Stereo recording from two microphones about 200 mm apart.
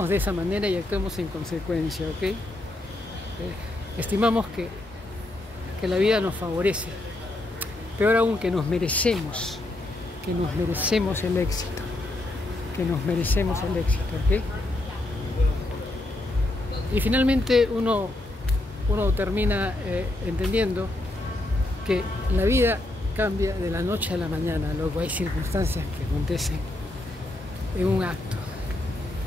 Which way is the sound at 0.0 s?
10° right (ahead or behind).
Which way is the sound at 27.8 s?
10° right (ahead or behind).